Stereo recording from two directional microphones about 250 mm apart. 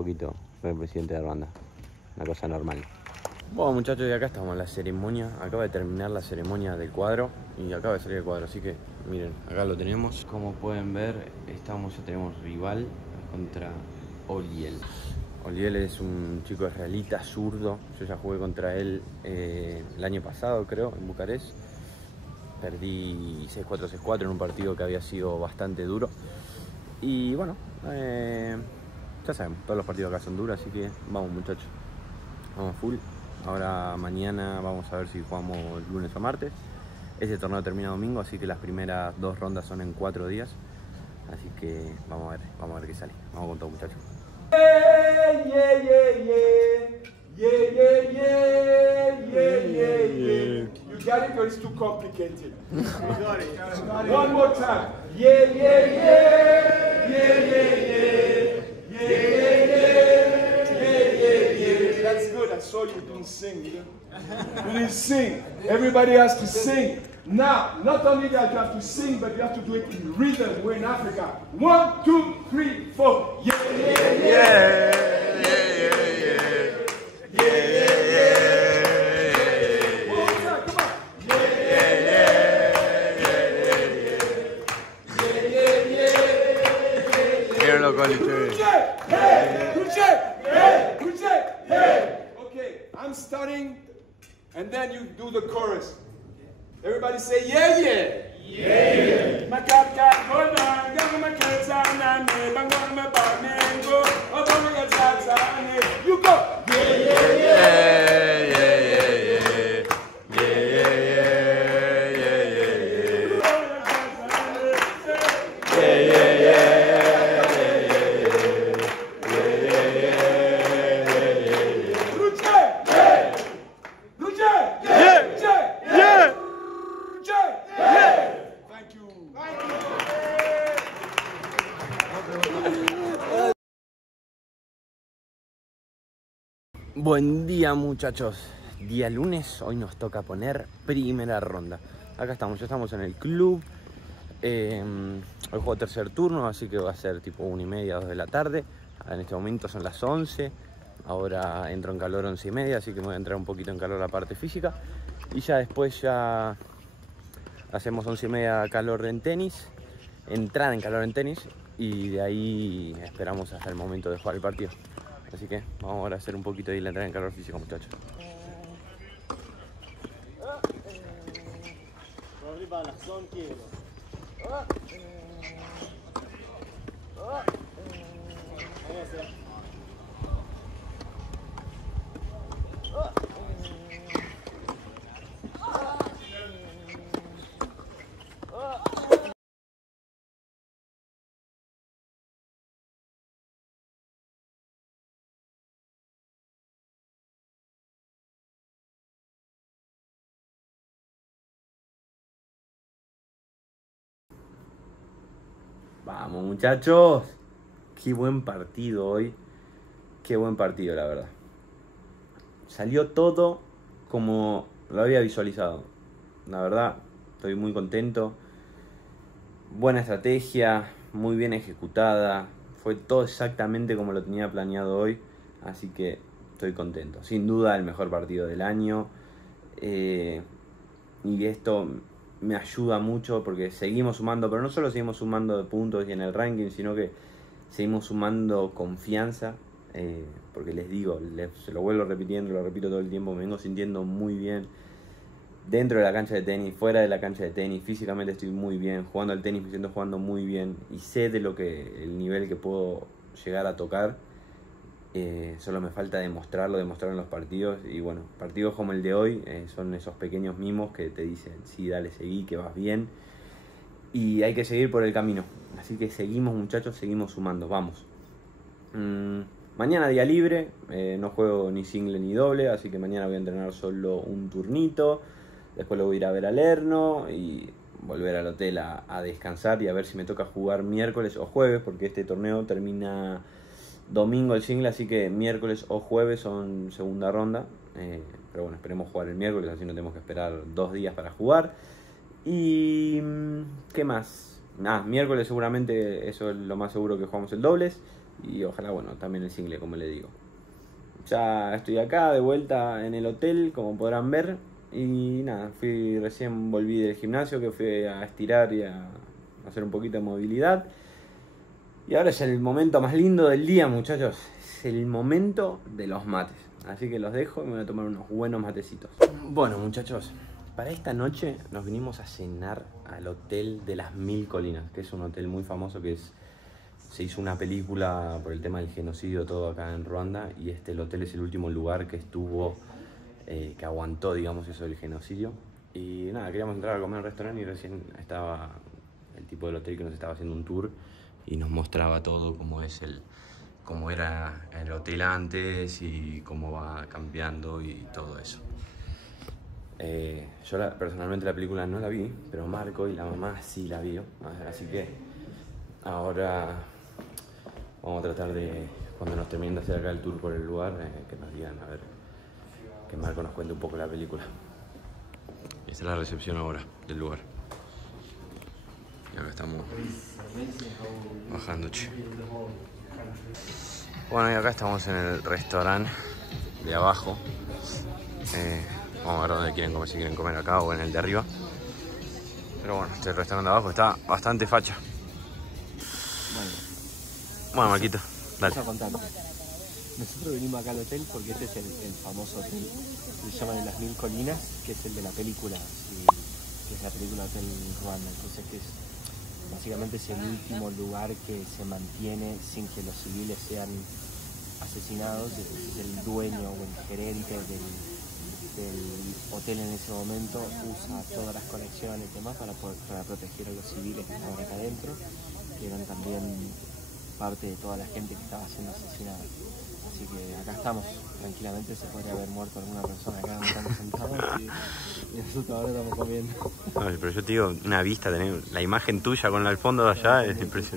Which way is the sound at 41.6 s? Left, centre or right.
Centre.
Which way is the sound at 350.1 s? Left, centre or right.
Centre.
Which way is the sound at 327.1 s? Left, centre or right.
Centre.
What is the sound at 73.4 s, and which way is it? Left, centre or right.
Choir, centre.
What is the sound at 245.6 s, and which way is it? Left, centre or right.
Speech, centre.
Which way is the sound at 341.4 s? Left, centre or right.
Right.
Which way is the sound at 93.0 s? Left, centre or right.
Centre.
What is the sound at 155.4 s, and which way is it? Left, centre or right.
Speech, centre.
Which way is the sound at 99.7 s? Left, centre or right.
Centre.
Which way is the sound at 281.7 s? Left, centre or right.
Centre.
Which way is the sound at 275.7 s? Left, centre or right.
Centre.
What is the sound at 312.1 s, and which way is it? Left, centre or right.
Speech, centre.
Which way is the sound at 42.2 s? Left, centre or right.
Centre.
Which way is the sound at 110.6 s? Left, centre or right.
Centre.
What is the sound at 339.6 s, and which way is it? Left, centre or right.
Speech, centre.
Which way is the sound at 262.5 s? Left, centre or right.
Centre.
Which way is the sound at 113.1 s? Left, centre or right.
Centre.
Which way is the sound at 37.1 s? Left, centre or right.
Centre.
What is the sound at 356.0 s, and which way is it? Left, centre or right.
Speech, centre.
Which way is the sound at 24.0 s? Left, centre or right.
Centre.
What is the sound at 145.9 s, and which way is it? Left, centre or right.
Speech, centre.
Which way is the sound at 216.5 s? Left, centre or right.
Centre.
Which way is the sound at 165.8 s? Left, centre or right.
Centre.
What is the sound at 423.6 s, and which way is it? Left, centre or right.
Speech, centre.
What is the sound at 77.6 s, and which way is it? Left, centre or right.
Music, centre.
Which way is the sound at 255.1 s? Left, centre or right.
Centre.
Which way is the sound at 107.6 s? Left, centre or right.
Centre.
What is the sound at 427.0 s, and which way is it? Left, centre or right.
Speech, centre.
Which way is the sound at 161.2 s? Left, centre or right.
Centre.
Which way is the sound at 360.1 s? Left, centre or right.
Centre.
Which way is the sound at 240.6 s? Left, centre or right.
Centre.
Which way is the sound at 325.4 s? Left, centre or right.
Centre.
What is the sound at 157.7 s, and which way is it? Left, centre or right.
Speech, centre.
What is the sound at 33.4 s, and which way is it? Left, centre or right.
Speech, centre.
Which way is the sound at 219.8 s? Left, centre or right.
Centre.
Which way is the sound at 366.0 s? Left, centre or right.
Centre.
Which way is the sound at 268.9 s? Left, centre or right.
Centre.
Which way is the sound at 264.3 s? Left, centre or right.
Centre.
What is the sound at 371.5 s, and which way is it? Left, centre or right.
Speech, centre.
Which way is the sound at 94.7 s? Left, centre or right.
Centre.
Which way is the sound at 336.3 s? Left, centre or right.
Centre.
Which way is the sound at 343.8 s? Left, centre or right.
Centre.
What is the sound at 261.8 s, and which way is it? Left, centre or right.
Speech, centre.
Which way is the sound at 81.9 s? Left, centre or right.
Centre.